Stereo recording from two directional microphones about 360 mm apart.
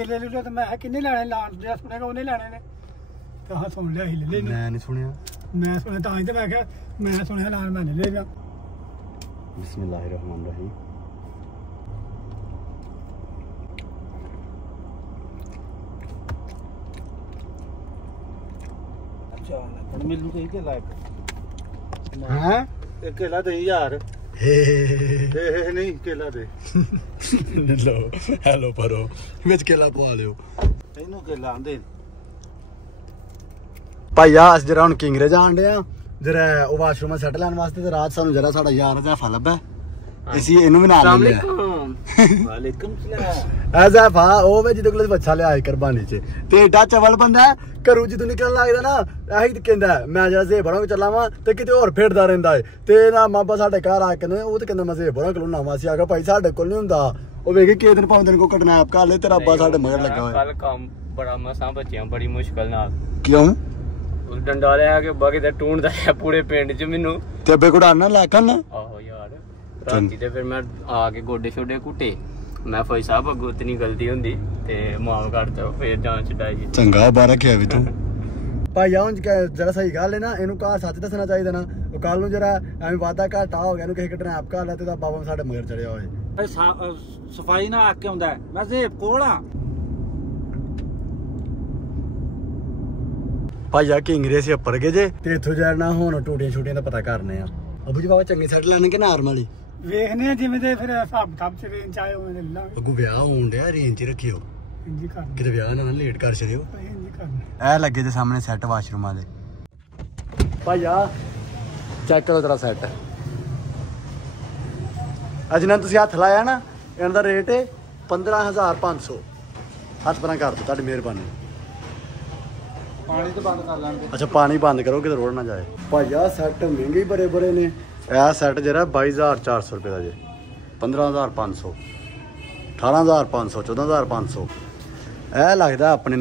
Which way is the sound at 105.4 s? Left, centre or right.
Left.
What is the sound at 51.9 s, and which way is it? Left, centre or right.
A man's voice, centre.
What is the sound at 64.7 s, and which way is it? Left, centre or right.
Speech, left.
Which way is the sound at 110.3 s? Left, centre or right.
Centre.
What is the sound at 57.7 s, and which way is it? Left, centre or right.
Speech, left.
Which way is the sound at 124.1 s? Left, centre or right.
Centre.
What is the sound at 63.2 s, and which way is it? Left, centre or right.
Speech, centre.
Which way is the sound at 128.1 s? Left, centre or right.
Centre.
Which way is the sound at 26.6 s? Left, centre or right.
Left.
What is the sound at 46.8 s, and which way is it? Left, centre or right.
Speech, centre.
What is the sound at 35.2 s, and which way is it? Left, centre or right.
A man's voice, left.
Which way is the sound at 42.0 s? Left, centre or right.
Left.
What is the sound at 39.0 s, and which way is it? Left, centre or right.
A man's voice, centre.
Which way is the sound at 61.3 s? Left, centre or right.
Left.